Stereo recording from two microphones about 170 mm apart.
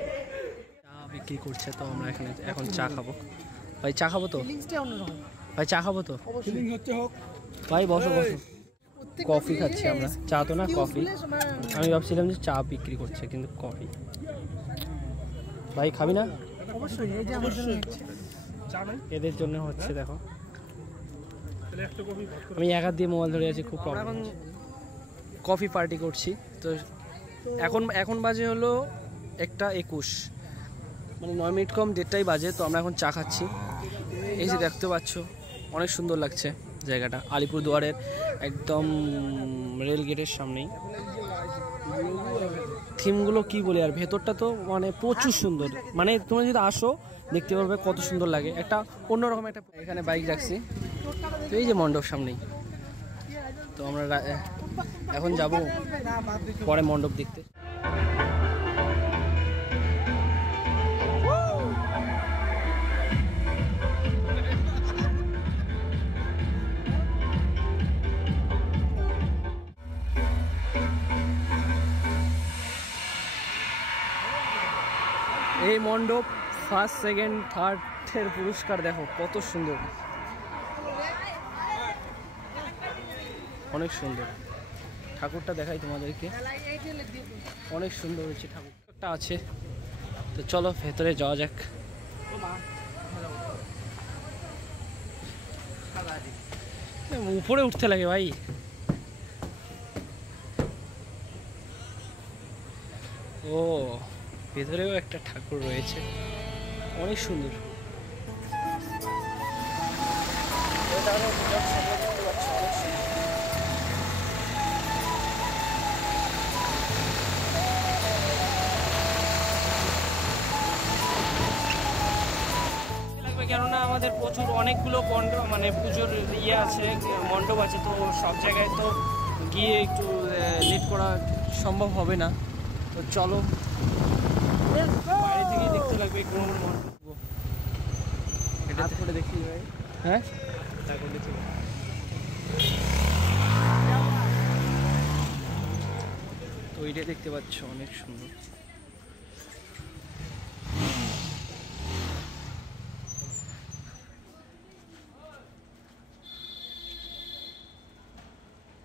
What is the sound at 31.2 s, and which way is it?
Speech, 40° right (ahead or behind).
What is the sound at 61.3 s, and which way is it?
Music, 5° left (ahead or behind).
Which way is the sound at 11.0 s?
60° left (ahead or behind).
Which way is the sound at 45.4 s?
45° right (ahead or behind).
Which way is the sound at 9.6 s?
Centre (ahead or behind).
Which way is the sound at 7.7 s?
40° right (ahead or behind).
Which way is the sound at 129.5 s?
40° right (ahead or behind).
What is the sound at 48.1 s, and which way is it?
A man's voice, 25° right (ahead or behind).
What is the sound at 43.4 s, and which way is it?
Speech, 40° right (ahead or behind).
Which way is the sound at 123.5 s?
40° right (ahead or behind).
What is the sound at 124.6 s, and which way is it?
Speech, 40° right (ahead or behind).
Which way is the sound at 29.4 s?
15° right (ahead or behind).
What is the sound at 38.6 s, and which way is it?
Speech, 35° right (ahead or behind).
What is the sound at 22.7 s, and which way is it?
Speech, 5° left (ahead or behind).